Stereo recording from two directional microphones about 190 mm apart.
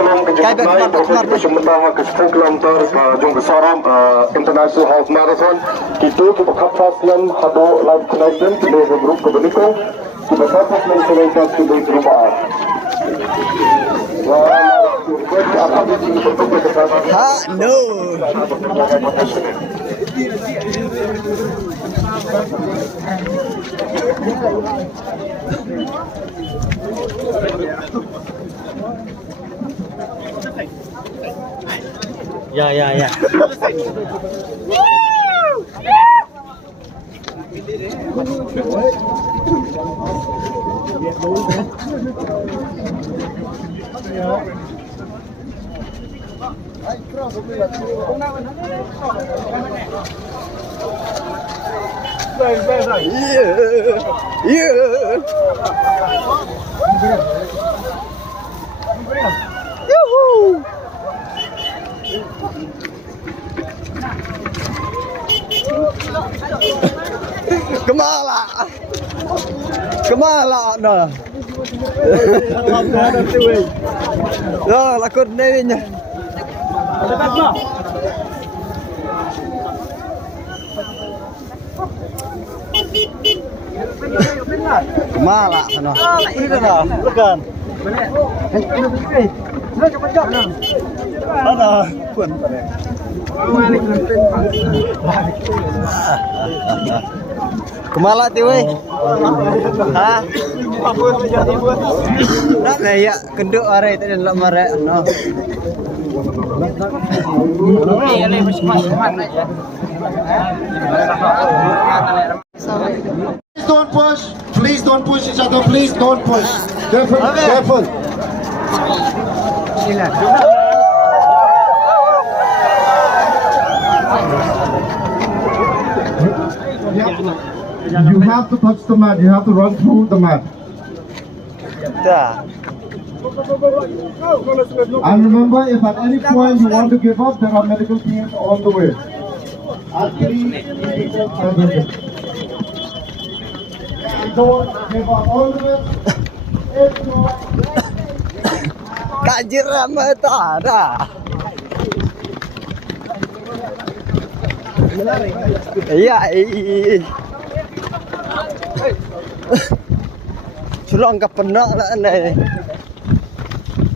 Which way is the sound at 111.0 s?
5° right (ahead or behind).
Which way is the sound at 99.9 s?
30° right (ahead or behind).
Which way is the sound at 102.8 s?
55° right (ahead or behind).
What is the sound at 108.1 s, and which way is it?
A man's voice, 30° right (ahead or behind).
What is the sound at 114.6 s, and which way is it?
Speech, 40° right (ahead or behind).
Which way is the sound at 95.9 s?
50° right (ahead or behind).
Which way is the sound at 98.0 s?
25° right (ahead or behind).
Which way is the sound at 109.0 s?
10° right (ahead or behind).